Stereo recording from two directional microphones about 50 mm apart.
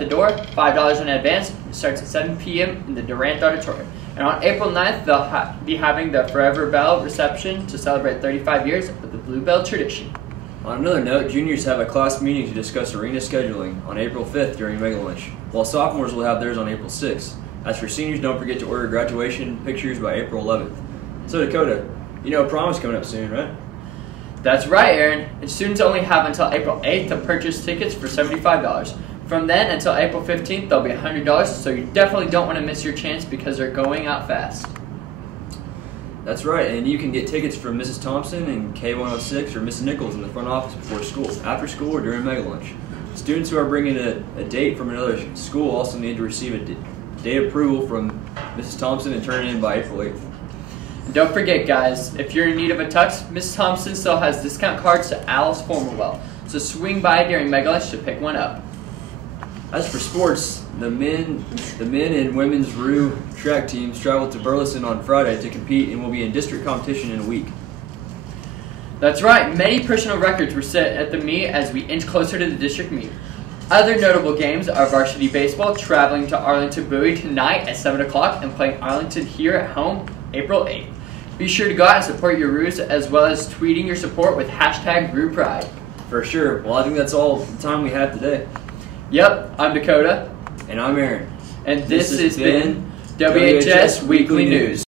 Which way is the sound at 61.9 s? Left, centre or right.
Right.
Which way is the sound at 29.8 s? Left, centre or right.
Centre.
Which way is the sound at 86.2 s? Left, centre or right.
Right.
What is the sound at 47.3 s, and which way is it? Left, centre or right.
Speech, right.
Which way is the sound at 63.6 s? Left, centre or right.
Right.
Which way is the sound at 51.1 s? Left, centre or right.
Centre.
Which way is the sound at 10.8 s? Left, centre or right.
Right.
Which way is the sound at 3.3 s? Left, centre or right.
Right.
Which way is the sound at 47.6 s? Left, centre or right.
Right.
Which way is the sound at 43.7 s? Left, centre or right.
Right.